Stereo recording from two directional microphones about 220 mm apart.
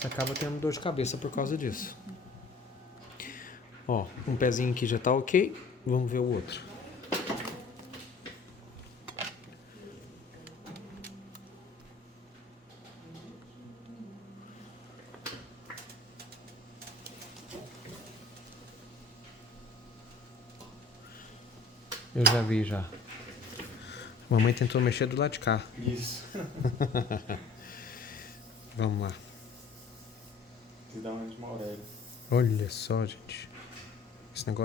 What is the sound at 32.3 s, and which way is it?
Speech, 50° left (ahead or behind).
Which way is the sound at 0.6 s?
20° left (ahead or behind).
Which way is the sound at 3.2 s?
40° left (ahead or behind).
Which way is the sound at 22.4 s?
5° left (ahead or behind).